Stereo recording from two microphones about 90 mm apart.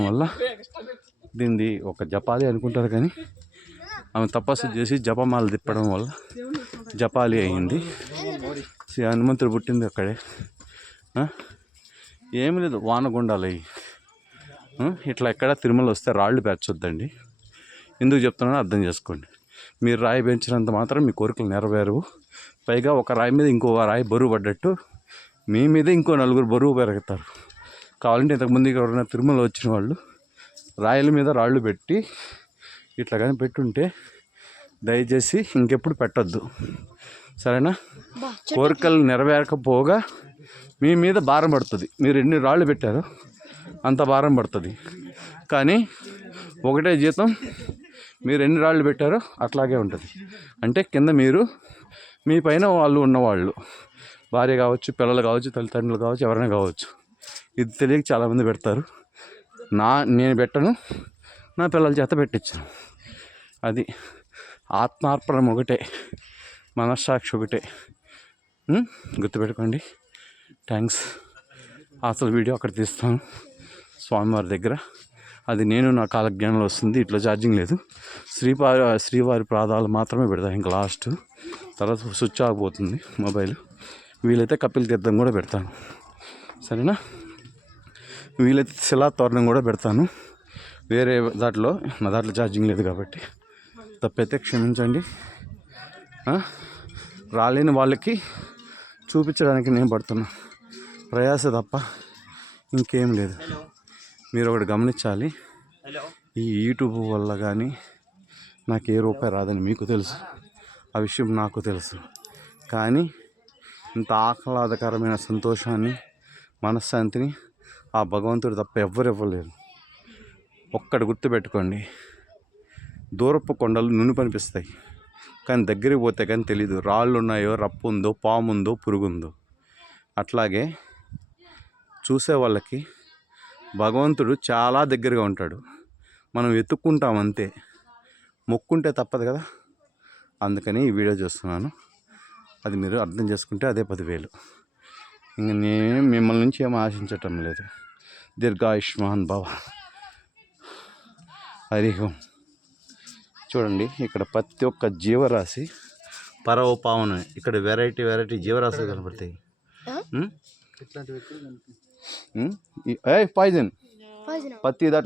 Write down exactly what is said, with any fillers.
వల్ల దీన్ని ఒక జపాలి అనుకుంటారు, కానీ ఆమె తపస్సు చేసి జపమాల తిప్పడం వల్ల జపాలి అయింది. శ్రీ హనుమంతుడు పుట్టింది అక్కడే. ఏమి లేదు, వానగుండాలు అయ్యి ఇట్లా ఎక్కడ తిరుమల వస్తే రాళ్ళు పేర్చొద్దండి. ఎందుకు చెప్తున్నానో అర్థం చేసుకోండి. మీరు రాయి పెంచినంత మాత్రం మీ కోరికలు నెరవేరవు. పైగా ఒక రాయి మీద ఇంకో రాయి బరువు పడ్డట్టు మీ మీద ఇంకో నలుగురు బరువు పెరుగుతారు. కావాలంటే ఇంతకుముందు ఎవరైనా తిరుమల వచ్చిన వాళ్ళు రాయల మీద రాళ్ళు పెట్టి ఇట్లా కానీ పెట్టుంటే దయచేసి ఇంకెప్పుడు పెట్టద్దు, సరేనా? కోరికలు నెరవేరకపోగా మీ మీద భారం పడుతుంది. మీరు ఎన్ని రాళ్ళు పెట్టారో అంత భారం పడుతుంది. కానీ ఒకటే జీతం, మీరు ఎన్ని రాళ్ళు పెట్టారో అట్లాగే ఉంటుంది. అంటే కింద మీరు, మీ పైన వాళ్ళు ఉన్నవాళ్ళు, భార్య కావచ్చు, పిల్లలు కావచ్చు, తల్లిదండ్రులు కావచ్చు, ఎవరైనా కావచ్చు. ఇది తెలియక చాలామంది పెడతారు. నా నేను పెట్టను, నా పిల్లల చేత పెట్టించాను. అది ఆత్మార్పణం ఒకటే, మనస్సాక్షి ఒకటే. గుర్తుపెట్టుకోండి. థ్యాంక్స్. అసలు వీడియో అక్కడ తీస్తాను స్వామివారి దగ్గర. అది నేను నా కాలజ్ఞానంలో వస్తుంది. ఇట్లా ఛార్జింగ్ లేదు. శ్రీవారి శ్రీవారి పాదాలు మాత్రమే పెడతాను ఇంకా లాస్ట్. తర్వాత స్విచ్ ఆగిపోతుంది మొబైల్. వీలైతే కపిల్ తీర్థం కూడా పెడతాను, సరేనా? వీలైతే శిలాతోరణం కూడా పెడతాను. వేరే దాంట్లో నా దాంట్లో ఛార్జింగ్ లేదు కాబట్టి తప్పైతే క్షమించండి. రాలేని వాళ్ళకి చూపించడానికి నేను పడుతున్నా ప్రయాస తప్ప ఇంకేం లేదు. మీరు ఒకటి గమనించాలి, ఈ యూట్యూబ్ వల్ల కానీ నాకు ఏ రూపాయి రాదని మీకు తెలుసు, ఆ విషయం నాకు తెలుసు. కానీ ఇంత ఆహ్లాదకరమైన సంతోషాన్ని, మనశ్శాంతిని ఆ భగవంతుడు తప్ప ఎవ్వరు ఇవ్వలేరు. ఒక్కటి గుర్తుపెట్టుకోండి, దూరపు కొండలు నునుపనిపిస్తాయి, కానీ దగ్గరికి పోతే కానీ తెలీదు రాళ్ళు ఉన్నాయో, రప్పు ఉందో, పాము ఉందో, పురుగు ఉందో. అట్లాగే చూసే వాళ్ళకి భగవంతుడు చాలా దగ్గరగా ఉంటాడు. మనం వెతుక్కుంటాం అంతే, మొక్కుంటే తప్పదు కదా. అందుకని ఈ వీడియో చేస్తున్నాను. అది మీరు అర్థం చేసుకుంటే అదే పదివేలు. ఇంక నేను మిమ్మల్ని నుంచి ఏమీ ఆశించటం లేదు. దీర్ఘాయుష్మాన్ భవ. హరి ఓం. చూడండి, ఇక్కడ ప్రతి ఒక్క జీవరాశి పరవ పావన. ఇక్కడ వెరైటీ వెరైటీ జీవరాశులు కనపడతాయి. పాయిజన్ ప్రతి దాంట్లో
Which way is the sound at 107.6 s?
20° right (ahead or behind).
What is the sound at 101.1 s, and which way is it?
Speech, 30° right (ahead or behind).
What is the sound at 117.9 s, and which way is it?
Speech, 20° right (ahead or behind).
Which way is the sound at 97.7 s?
15° right (ahead or behind).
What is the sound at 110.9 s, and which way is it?
Speech, 30° right (ahead or behind).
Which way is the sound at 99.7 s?
25° right (ahead or behind).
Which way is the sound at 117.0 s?
15° right (ahead or behind).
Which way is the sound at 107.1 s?
30° right (ahead or behind).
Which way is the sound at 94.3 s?
25° right (ahead or behind).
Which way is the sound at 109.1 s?
65° right (ahead or behind).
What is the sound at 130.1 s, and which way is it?
Speech, 25° right (ahead or behind).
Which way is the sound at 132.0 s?
30° right (ahead or behind).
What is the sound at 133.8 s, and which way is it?
Speech, 20° right (ahead or behind).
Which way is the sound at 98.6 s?
30° right (ahead or behind).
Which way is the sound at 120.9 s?
10° right (ahead or behind).